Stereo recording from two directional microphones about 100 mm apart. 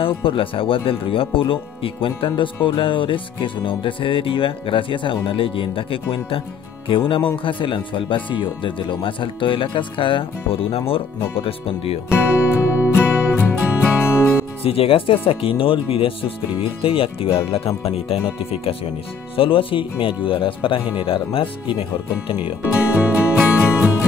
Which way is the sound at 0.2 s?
65° left (ahead or behind).